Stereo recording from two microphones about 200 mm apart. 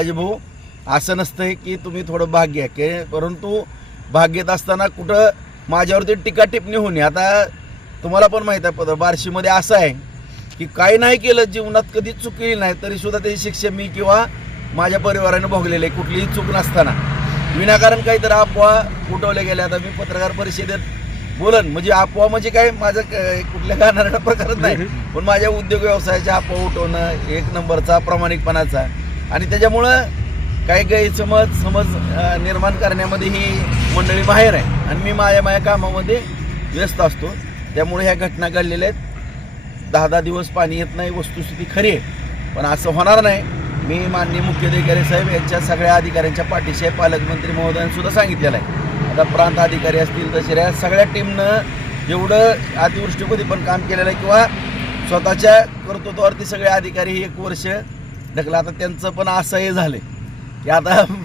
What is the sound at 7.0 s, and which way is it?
A man's voice, centre (ahead or behind).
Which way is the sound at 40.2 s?
25° right (ahead or behind).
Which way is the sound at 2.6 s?
Centre (ahead or behind).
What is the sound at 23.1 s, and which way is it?
Speech, 25° right (ahead or behind).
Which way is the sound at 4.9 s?
25° right (ahead or behind).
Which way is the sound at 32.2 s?
5° right (ahead or behind).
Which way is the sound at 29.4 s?
25° right (ahead or behind).